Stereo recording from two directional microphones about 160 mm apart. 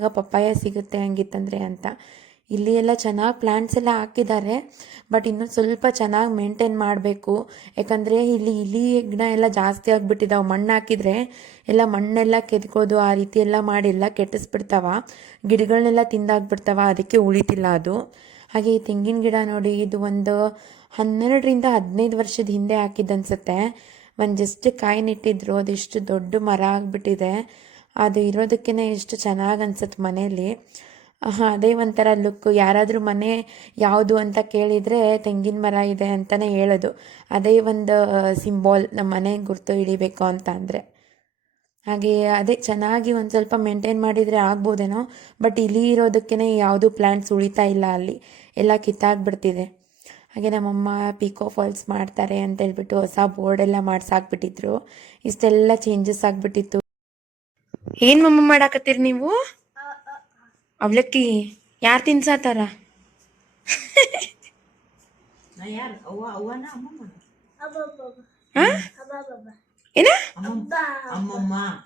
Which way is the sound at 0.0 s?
35° right (ahead or behind).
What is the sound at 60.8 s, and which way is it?
A woman's voice, 5° left (ahead or behind).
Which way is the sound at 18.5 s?
30° right (ahead or behind).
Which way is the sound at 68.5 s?
Centre (ahead or behind).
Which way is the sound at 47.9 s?
40° right (ahead or behind).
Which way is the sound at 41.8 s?
40° right (ahead or behind).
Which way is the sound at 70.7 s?
20° left (ahead or behind).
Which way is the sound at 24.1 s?
35° right (ahead or behind).